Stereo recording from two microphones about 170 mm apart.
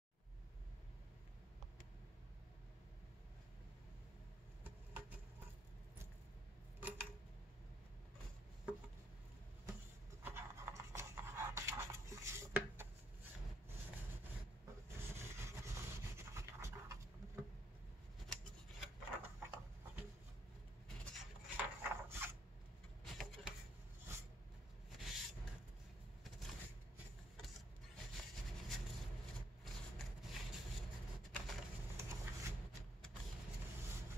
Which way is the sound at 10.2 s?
15° right (ahead or behind).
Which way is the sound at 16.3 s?
15° right (ahead or behind).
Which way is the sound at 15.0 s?
15° right (ahead or behind).